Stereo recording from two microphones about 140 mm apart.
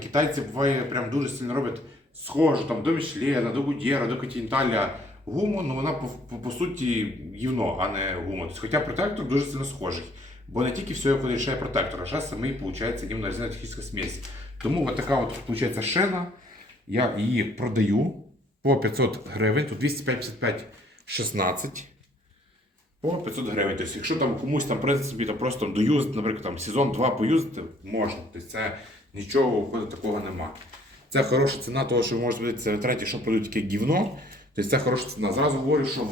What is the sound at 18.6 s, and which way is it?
Speech, 90° right.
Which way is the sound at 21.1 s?
90° right.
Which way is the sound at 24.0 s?
70° right (ahead or behind).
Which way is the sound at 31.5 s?
90° right.